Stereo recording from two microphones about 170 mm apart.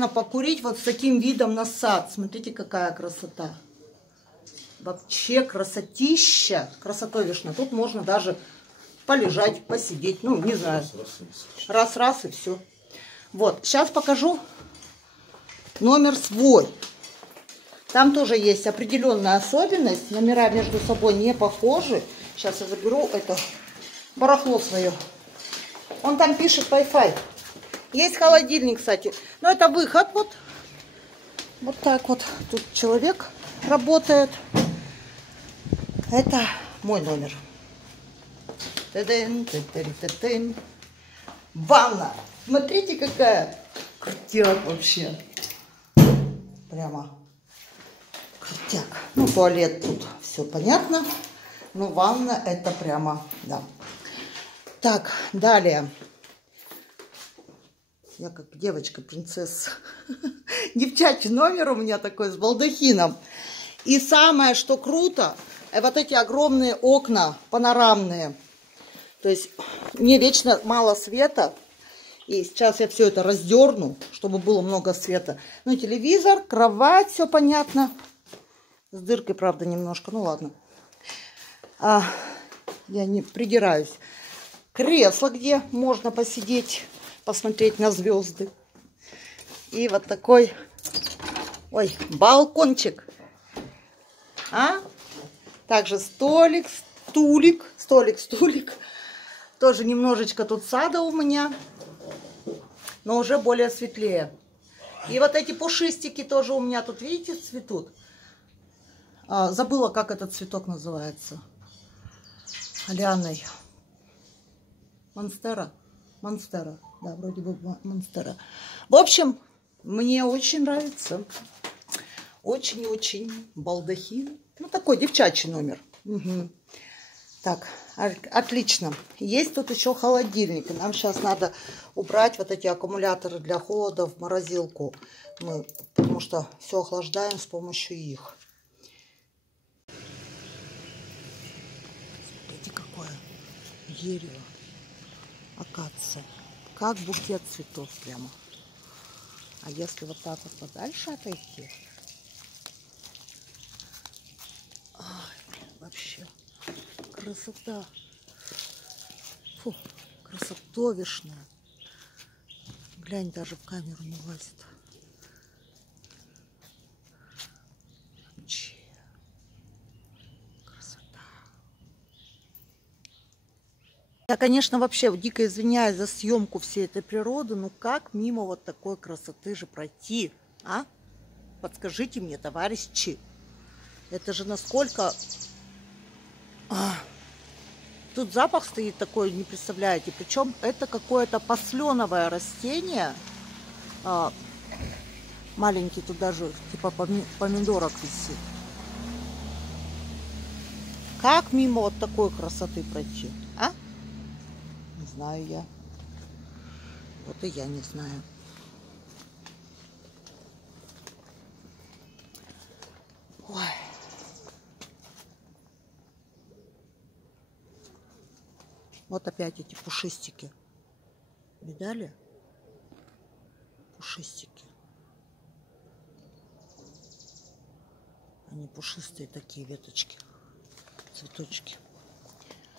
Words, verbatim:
Покурить вот с таким видом на сад. Смотрите, какая красота. Вообще красотища. Красотовишна. Тут можно даже полежать, посидеть. Ну, не знаю. Раз-раз и все. Вот. Сейчас покажу номер свой. Там тоже есть определенная особенность. Номера между собой не похожи. Сейчас я заберу это барахло свое. Он там пишет Wi-Fi. Есть холодильник, кстати. Но это выход вот. Вот так вот. Тут человек работает. Это мой номер. Ванна. Смотрите, какая крутяк вообще. Прямо крутяк. Ну, туалет тут все понятно. Но ванна это прямо, да. Так, далее. Я как девочка-принцесса. Девчачий номер у меня такой с балдахином. И самое, что круто, вот эти огромные окна панорамные. То есть мне вечно мало света. И сейчас я все это раздерну, чтобы было много света. Ну, телевизор, кровать, все понятно. С дыркой, правда, немножко. Ну, ладно. А, я не придираюсь. Кресло, где можно посидеть, посмотреть на звезды. И вот такой, ой, балкончик. А? Также столик, стулик, столик, стулик. Тоже немножечко тут сада у меня, но уже более светлее. И вот эти пушистики тоже у меня тут, видите, цветут. А, забыла, как этот цветок называется. Лианой. Монстера. Монстера. Да, вроде бы монстера. В общем, мне очень нравится. Очень-очень балдахин. Ну, такой девчачий номер. Угу. Так, отлично. Есть тут еще холодильник. И нам сейчас надо убрать вот эти аккумуляторы для холода в морозилку. Мы, потому что все охлаждаем с помощью их. Смотрите, какое дерево. Акация. Как букет цветов прямо. А если вот так вот подальше отойти? Ай, блин, вообще красота. Фу, красотовишная. Глянь, даже в камеру не влазит. Вообще. Красота. Я, конечно, вообще дико извиняюсь за съемку всей этой природы, но как мимо вот такой красоты же пройти, а? Подскажите мне, товарищи. Это же насколько... А, тут запах стоит такой, не представляете. Причем это какое-то посленовое растение. А, маленький тут даже типа помидорок висит. Как мимо вот такой красоты пройти, а? Не знаю я. Вот и я не знаю. Ой. Вот опять эти пушистики. Видали? Пушистики. Они пушистые такие веточки, цветочки.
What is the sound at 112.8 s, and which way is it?
Speech, 10° left (ahead or behind).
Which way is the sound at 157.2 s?
5° right (ahead or behind).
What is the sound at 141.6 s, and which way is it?
Vehicle, 55° right (ahead or behind).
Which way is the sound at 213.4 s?
25° left (ahead or behind).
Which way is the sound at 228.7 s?
Centre (ahead or behind).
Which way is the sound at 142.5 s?
20° left (ahead or behind).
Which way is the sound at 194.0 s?
15° left (ahead or behind).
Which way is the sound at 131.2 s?
Centre (ahead or behind).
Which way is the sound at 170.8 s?
5° left (ahead or behind).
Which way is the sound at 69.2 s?
45° left (ahead or behind).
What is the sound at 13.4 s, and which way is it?
Speech, 5° left (ahead or behind).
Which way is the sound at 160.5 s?
Centre (ahead or behind).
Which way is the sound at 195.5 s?
20° left (ahead or behind).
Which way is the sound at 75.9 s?
40° left (ahead or behind).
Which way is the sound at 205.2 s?
35° left (ahead or behind).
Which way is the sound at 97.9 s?
20° left (ahead or behind).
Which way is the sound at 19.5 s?
20° right (ahead or behind).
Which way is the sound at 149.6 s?
5° left (ahead or behind).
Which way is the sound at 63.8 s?
40° left (ahead or behind).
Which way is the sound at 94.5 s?
Centre (ahead or behind).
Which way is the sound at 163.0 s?
Centre (ahead or behind).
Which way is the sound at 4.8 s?
15° left (ahead or behind).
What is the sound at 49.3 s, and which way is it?
Speech, centre (ahead or behind).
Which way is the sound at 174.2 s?
Centre (ahead or behind).